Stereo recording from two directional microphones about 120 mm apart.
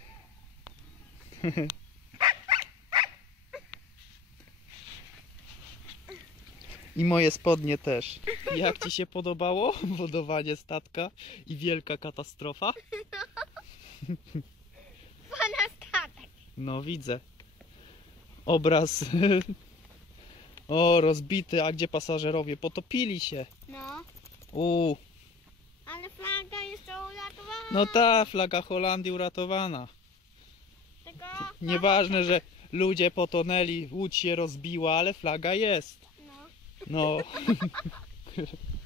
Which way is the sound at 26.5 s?
5° left (ahead or behind).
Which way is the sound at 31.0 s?
25° left (ahead or behind).